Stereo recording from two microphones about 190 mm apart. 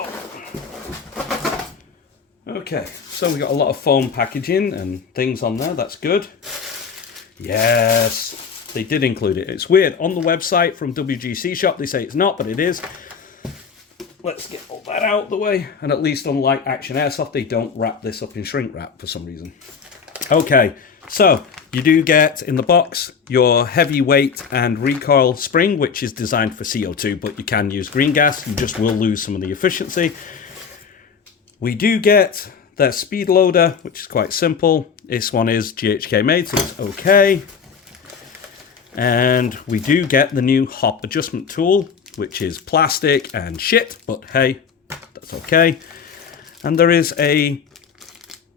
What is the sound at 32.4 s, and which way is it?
Speech, 50° left (ahead or behind).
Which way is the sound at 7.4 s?
55° left (ahead or behind).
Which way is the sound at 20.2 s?
45° left (ahead or behind).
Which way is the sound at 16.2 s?
55° left (ahead or behind).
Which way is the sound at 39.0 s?
50° left (ahead or behind).